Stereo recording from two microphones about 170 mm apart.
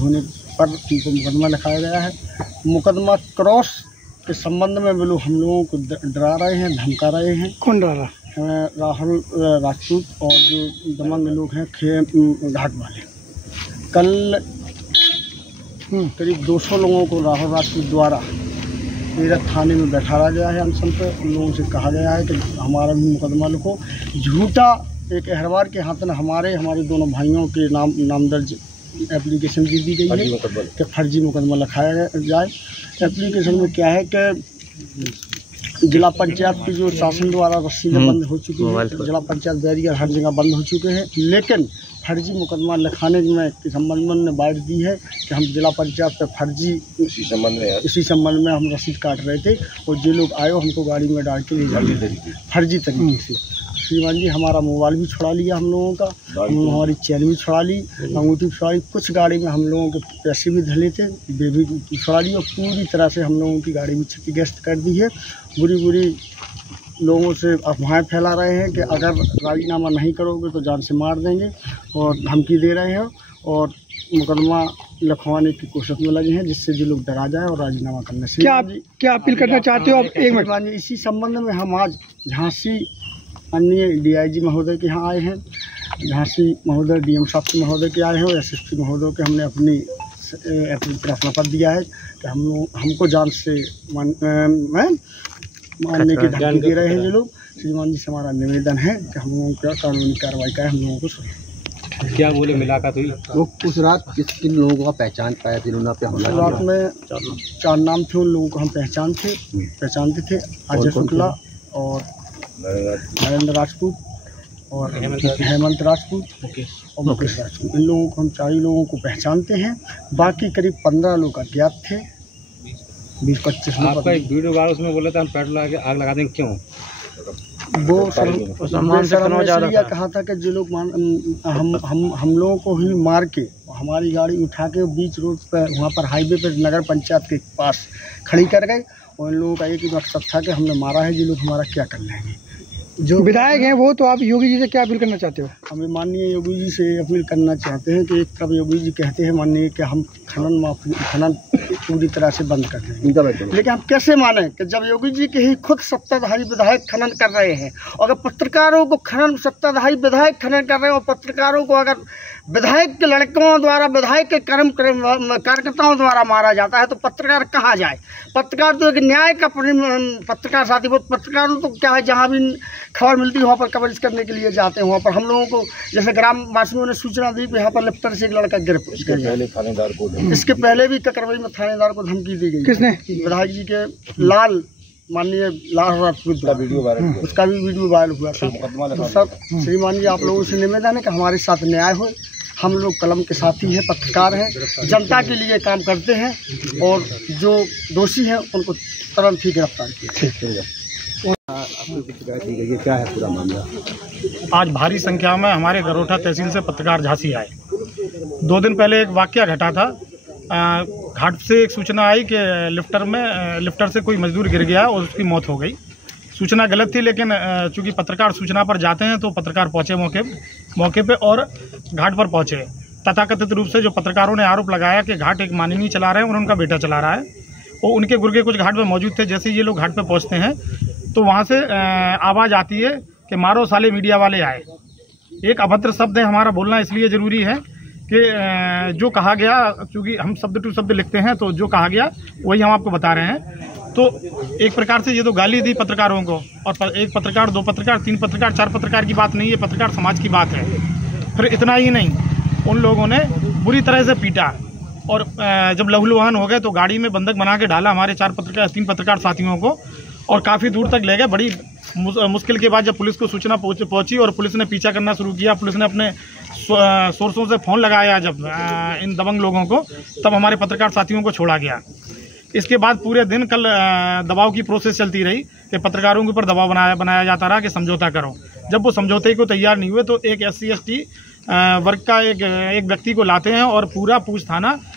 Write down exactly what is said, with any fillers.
होने पर उनको मुकदमा लिखाया गया है। मुकदमा क्रॉस के संबंध में वो लोग हम लोगों को डरा रहे हैं, धमका रहे हैं। कौन डरा रहा? राहुल राजपूत और जो दमंग लोग हैं खे घाट वाले। कल करीब दो सौ लोगों को राहुल राजपूत द्वारा मेरठ थाने में बैठाया गया है अनशन पे। उन लोगों से कहा गया है कि हमारा भी मुकदमा लिखो। झूठा एक अहरवार के हाथ में हमारे हमारे दोनों भाइयों के नाम नामदर्ज एप्लीकेशन दी दी गई है कि फर्जी मुकदमा लिखाया जाए। एप्लीकेशन में क्या है कि जिला पंचायत की जो शासन द्वारा रसीदें बंद हो चुकी हैं, जिला पंचायत बैरियर हर जगह बंद हो चुके हैं, लेकिन फर्जी मुकदमा लिखाने में के संबंध में ने बाइट दी है कि हम जिला पंचायत पर फर्जी इसी संबंध में इसी संबंध में हम रसीद काट रहे थे और जो लोग आए हमको गाड़ी में डाल के ले जाते थे फर्जी तरीके से। श्रीमान जी हमारा मोबाइल भी छुड़ा लिया हम लोगों का, हम हमारी चैन भी छुड़ा ली, अंगूठी छुड़ा ली, कुछ गाड़ी में हम लोगों के पैसे भी धले थे वे भी छुड़ा ली और पूरी तरह से हम लोगों की गाड़ी भी क्षतिग्रस्त कर दी है। बुरी बुरी लोगों से अफवाहें फैला रहे हैं कि अगर राजीनामा नहीं करोगे तो जान से मार देंगे और धमकी दे रहे हैं और मुकदमा लिखवाने की कोशिश में लगे हैं जिससे जो लोग डरा जाए और राजीनामा करने से। क्या क्या अपील करना चाहते हो आप? एक मिनट। इसी संबंध में हम आज झांसी अन्य डी आई जी महोदय के यहाँ आए हैं, झांसी महोदय डी एम साहब के महोदय के आए हैं और एस एस पी महोदय के हमने अपनी प्रार्थना पत्र दिया है कि हम लोग हमको जान से मान, मानने की धमकी दे रहे हैं ये लोग। श्रीमान जी से हमारा निवेदन है कि हम लोगों का कानूनी कार्रवाई का हम लोगों को सुने। क्या बोले मुलाकात हुई? वो उस रात किस किन लोगों का पहचान पाया जिन्होंने पे हमला? रात में चार नाम थे, उन लोगों को हम पहचान थे पहचानते थे अजय शुक्ला और नरेंद्र राजपूत और हेमंत राजपूत और मुकेश राजपूत। इन लोगों को हम चार लोगों को पहचानते हैं। बाकी करीब पंद्रह लोग अज्ञात थे। बीस पच्चीस लोग। आपका एक वीडियो वायरल उसमें बोला था हम पेट्रोल लगा के आग लगा देंगे, क्यों? वो सम्मान से इसलिए कहा था कि जो लोग हम हम हम लोगों को ही मार के हमारी गाड़ी उठा के बीच रोड पर वहाँ पर हाईवे पर नगर पंचायत के पास खड़ी कर गए और इन लोगों का एक ही मकसद था कि हमने मारा है, जो लोग हमारा क्या कर लेंगे। जो विधायक हैं वो तो आप योगी जी से क्या अपील करना चाहते हो? हमें माननीय योगी जी से अपील करना चाहते हैं कि एक तरफ योगी जी कहते हैं माननीय कि हम खनन माफी खनन पूरी तरह से बंद कर देंगे, लेकिन हम कैसे माने कि जब योगी जी के ही खुद सत्ताधारी विधायक खनन कर रहे हैं। अगर पत्रकारों को खनन सत्ताधारी विधायक खनन कर रहे हैं और पत्रकारों को अगर विधायक के लड़कों द्वारा विधायक के कर्म कार्यकर्ताओं द्वारा मारा जाता है तो पत्रकार कहाँ जाए? पत्रकार तो एक न्याय का पत्रकार साथी, वो पत्रकारों तो क्या है जहाँ भी खबर मिलती है वहाँ पर कवरेज करने के लिए जाते हैं। वहाँ पर हम लोगों को जैसे ग्रामवासियों ने सूचना दी कि यहाँ पर लिफ्टर से एक लड़का गिरफ्तार को इसके पहले भी ककरवई में थानेदार को धमकी दी गई। किसने? विधायक जी के लाल माननीय लाल राजपूत का वीडियो वायरल हुआ, उसका भी वीडियो वायरल हुआ था। तो सब श्रीमान जी आप लोगों से निवेदन है कि हमारे साथ न्याय हो। हम लोग कलम के साथी हैं, पत्रकार हैं, जनता के लिए काम करते हैं और जो दोषी हैं उनको तुरंत ही गिरफ्तार किया। क्या है पूरा मामला? आज भारी संख्या में हमारे गरोठा तहसील से पत्रकार झांसी आए। दो दिन पहले एक वाकया घटा था। घाट से एक सूचना आई कि लिफ्टर में लिफ्टर से कोई मजदूर गिर गया और उसकी मौत हो गई। सूचना गलत थी, लेकिन चूंकि पत्रकार सूचना पर जाते हैं तो पत्रकार पहुंचे मौके मौके पे और घाट पर पहुंचे। तथाकथित रूप से जो पत्रकारों ने आरोप लगाया कि घाट एक माननीय चला रहे हैं और उनका बेटा चला रहा है, और उनके गुर्गे कुछ घाट पर मौजूद थे। जैसे ये लोग घाट पर पहुंचते हैं तो वहाँ से आवाज़ आती है कि मारो साले मीडिया वाले आए। एक अभद्र शब्द है, हमारा बोलना इसलिए ज़रूरी है कि जो कहा गया, चूँकि हम शब्द टू शब्द लिखते हैं तो जो कहा गया वही हम आपको बता रहे हैं। तो एक प्रकार से ये तो गाली दी पत्रकारों को, और एक पत्रकार, दो पत्रकार, तीन पत्रकार, चार पत्रकार की बात नहीं है, पत्रकार समाज की बात है। फिर इतना ही नहीं, उन लोगों ने बुरी तरह से पीटा और जब लहूलुहान हो गए तो गाड़ी में बंधक बना के डाला हमारे चार पत्रकार तीन पत्रकार साथियों को और काफ़ी दूर तक ले गए। बड़ी मुश्किल के बाद जब पुलिस को सूचना पहुंची और पुलिस ने पीछा करना शुरू किया, पुलिस ने अपने सोर्सों से फ़ोन लगाया जब इन दबंग लोगों को, तब हमारे पत्रकार साथियों को छोड़ा गया। इसके बाद पूरे दिन कल दबाव की प्रोसेस चलती रही कि पत्रकारों के ऊपर दबाव बनाया बनाया जाता रहा कि समझौता करो। जब वो समझौते को तैयार नहीं हुए तो एक एस सी एस टी वर्ग का एक एक व्यक्ति को लाते हैं और पूरा पूछ थाना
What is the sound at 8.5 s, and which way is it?
Speech, centre (ahead or behind).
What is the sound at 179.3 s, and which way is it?
Speech, 30° left (ahead or behind).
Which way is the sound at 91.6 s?
15° left (ahead or behind).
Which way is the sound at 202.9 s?
30° right (ahead or behind).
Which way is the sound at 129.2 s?
10° right (ahead or behind).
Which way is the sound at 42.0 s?
10° left (ahead or behind).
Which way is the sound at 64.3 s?
10° left (ahead or behind).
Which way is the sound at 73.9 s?
35° left (ahead or behind).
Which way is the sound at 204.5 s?
10° left (ahead or behind).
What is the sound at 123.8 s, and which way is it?
Speech, 70° left (ahead or behind).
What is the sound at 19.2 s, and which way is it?
Speech, 5° left (ahead or behind).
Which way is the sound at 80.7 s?
15° left (ahead or behind).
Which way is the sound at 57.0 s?
10° left (ahead or behind).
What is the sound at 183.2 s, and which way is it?
Speech, 10° left (ahead or behind).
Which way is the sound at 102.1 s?
65° left (ahead or behind).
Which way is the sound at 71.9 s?
10° left (ahead or behind).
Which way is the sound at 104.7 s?
60° right (ahead or behind).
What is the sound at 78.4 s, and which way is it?
Speech, 50° right (ahead or behind).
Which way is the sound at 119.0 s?
15° left (ahead or behind).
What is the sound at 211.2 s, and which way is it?
A man's voice, 10° left (ahead or behind).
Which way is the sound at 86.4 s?
10° left (ahead or behind).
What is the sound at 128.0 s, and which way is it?
Speech, 15° left (ahead or behind).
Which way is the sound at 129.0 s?
15° left (ahead or behind).